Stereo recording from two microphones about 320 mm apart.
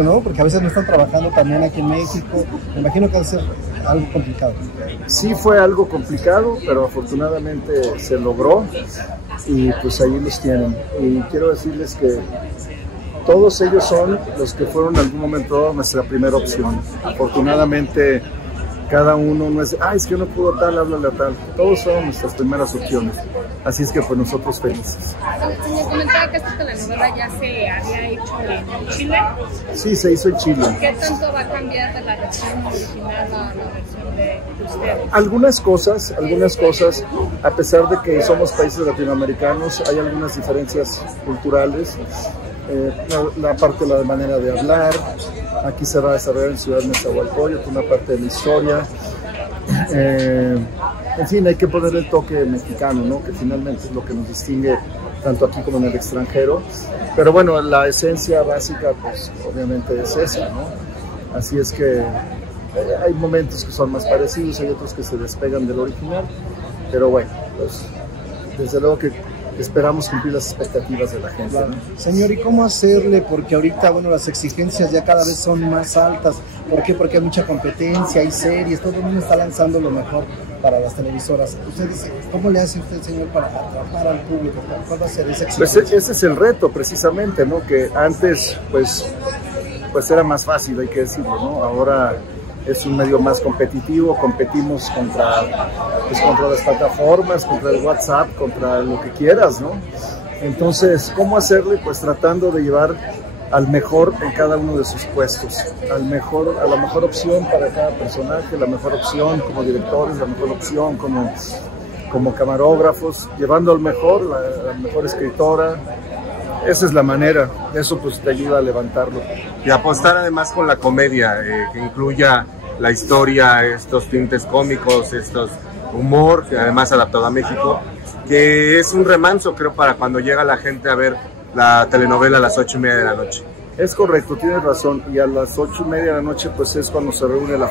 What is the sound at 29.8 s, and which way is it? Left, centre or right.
A man's voice, centre.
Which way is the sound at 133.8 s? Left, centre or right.
Centre.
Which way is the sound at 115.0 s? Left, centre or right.
Centre.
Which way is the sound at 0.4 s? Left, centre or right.
Right.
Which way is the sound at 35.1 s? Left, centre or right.
Centre.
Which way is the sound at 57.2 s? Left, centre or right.
Centre.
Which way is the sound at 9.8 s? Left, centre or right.
Centre.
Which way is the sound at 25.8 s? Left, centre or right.
Right.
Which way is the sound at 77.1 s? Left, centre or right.
Right.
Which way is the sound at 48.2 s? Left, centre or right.
Centre.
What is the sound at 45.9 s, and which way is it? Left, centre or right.
A man's voice, centre.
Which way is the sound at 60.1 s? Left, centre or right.
Centre.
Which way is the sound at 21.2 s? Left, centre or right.
Centre.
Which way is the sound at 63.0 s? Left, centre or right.
Centre.